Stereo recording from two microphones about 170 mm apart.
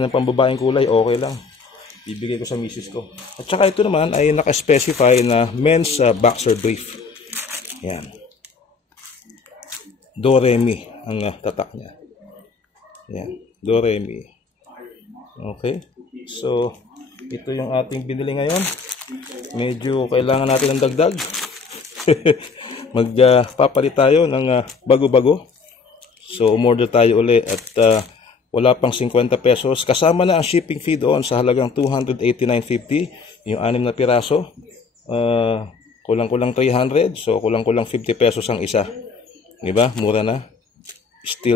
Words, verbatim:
ng pambabaeng kulay, okay lang. Bibigay ko sa misis ko. At saka ito naman ay naka-specify na men's uh, boxer brief. Yan. Do-re-mi ang uh, tatak niya. Yan. Do-re-mi. Okay. So, ito yung ating binili ngayon. Medyo kailangan natin ng dagdag. Magpapalit uh, tayo ng uh, bago-bago. So, umorder tayo uli at uh, wala pang fifty pesos. Kasama na ang shipping fee doon sa halagang two hundred eighty-nine fifty. Yung anim na piraso. Uh, kulang-kulang three hundred. So, kulang-kulang fifty pesos ang isa. Diba? Mura na. Still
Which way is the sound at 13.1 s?
35° left (ahead or behind).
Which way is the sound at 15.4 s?
35° left (ahead or behind).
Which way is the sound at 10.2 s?
35° left (ahead or behind).